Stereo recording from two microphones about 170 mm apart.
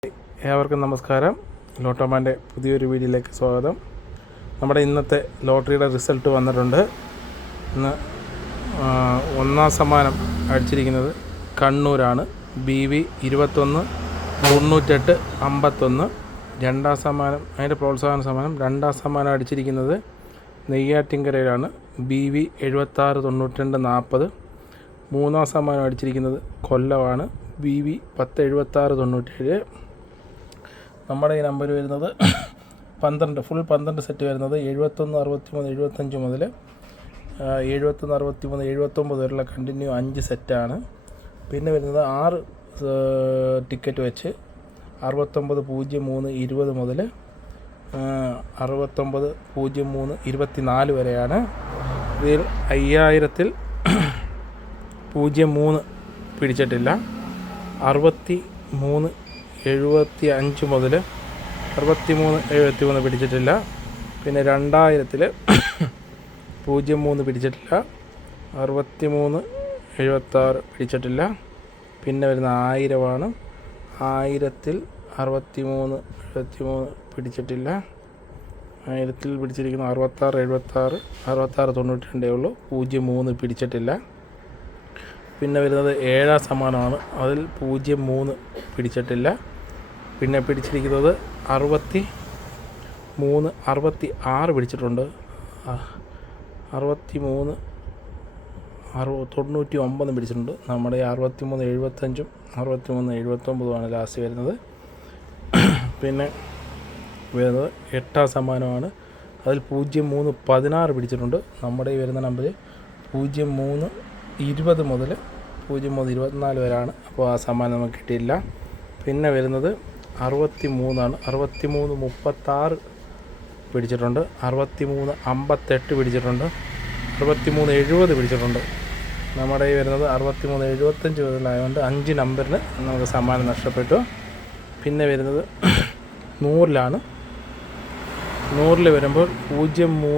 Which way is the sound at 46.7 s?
10° left (ahead or behind).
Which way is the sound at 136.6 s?
Centre (ahead or behind).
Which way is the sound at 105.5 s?
Centre (ahead or behind).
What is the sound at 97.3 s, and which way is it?
A man's voice, 30° left (ahead or behind).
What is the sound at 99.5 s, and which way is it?
Speech, 5° right (ahead or behind).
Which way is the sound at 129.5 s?
Centre (ahead or behind).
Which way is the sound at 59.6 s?
Centre (ahead or behind).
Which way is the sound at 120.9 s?
Centre (ahead or behind).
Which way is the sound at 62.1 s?
Centre (ahead or behind).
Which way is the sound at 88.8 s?
Centre (ahead or behind).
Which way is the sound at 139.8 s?
Centre (ahead or behind).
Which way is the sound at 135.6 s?
Centre (ahead or behind).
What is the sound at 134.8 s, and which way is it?
Speech, 5° right (ahead or behind).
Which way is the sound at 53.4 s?
Centre (ahead or behind).